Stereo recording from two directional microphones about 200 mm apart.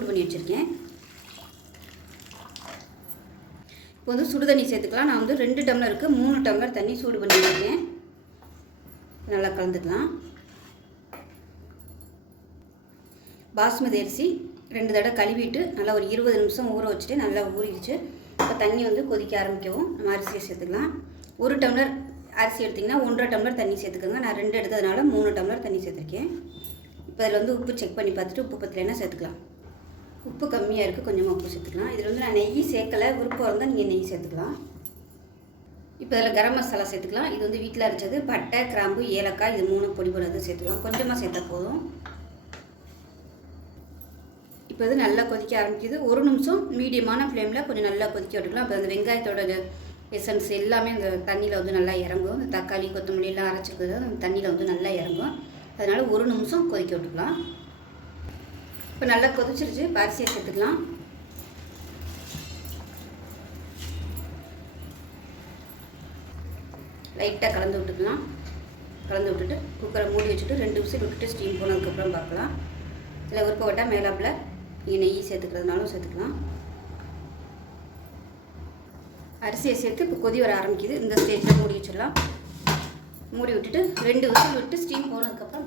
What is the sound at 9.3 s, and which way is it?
A woman's voice, 60° right (ahead or behind).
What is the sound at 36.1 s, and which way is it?
A woman's voice, 55° right (ahead or behind).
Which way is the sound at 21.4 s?
55° right (ahead or behind).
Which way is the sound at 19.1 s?
50° right (ahead or behind).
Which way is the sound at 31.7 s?
55° right (ahead or behind).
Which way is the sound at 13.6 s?
55° right (ahead or behind).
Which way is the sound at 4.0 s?
55° right (ahead or behind).